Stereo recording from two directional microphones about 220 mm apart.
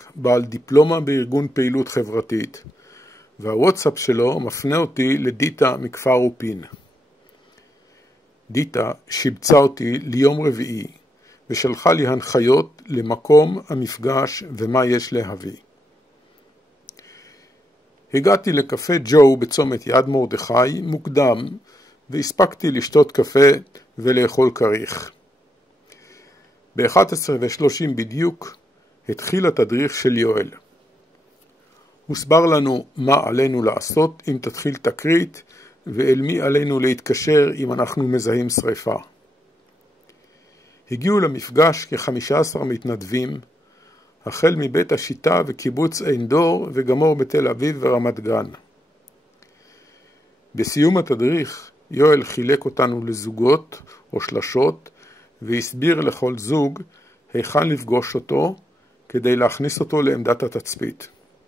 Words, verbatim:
בעל דיפלומה בארגון פעילות חברתית, והוואטסאפ שלו מפנה אותי לדיטה מכפר אופין. דיטה שיבצה אותי ליום רביעי, ושלחה לי הנחיות למקום המפגש ומה יש להביא. הגעתי לקפה ג'ו בצומת יד מרדכי מוקדם, והספקתי לשתות קפה ולאכול כריך. ב-אחת עשרה ושלושים בדיוק התחיל התדריך של יואל. הוסבר לנו מה עלינו לעשות אם תתחיל תקרית, ואל מי עלינו להתקשר אם אנחנו מזהים שריפה. הגיעו למפגש כ-חמישה עשר מתנדבים, החל מבית השיטה וקיבוץ עין דור וגמור בתל אביב ורמת גן. בסיום התדריך יואל חילק אותנו לזוגות או שלשות, והסביר לכל זוג היכן לפגוש אותו כדי להכניס אותו לעמדת התצפית.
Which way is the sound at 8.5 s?
15° left (ahead or behind).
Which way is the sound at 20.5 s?
15° left (ahead or behind).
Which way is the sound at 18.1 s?
15° left (ahead or behind).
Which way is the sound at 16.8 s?
15° left (ahead or behind).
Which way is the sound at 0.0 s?
15° left (ahead or behind).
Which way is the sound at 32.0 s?
15° left (ahead or behind).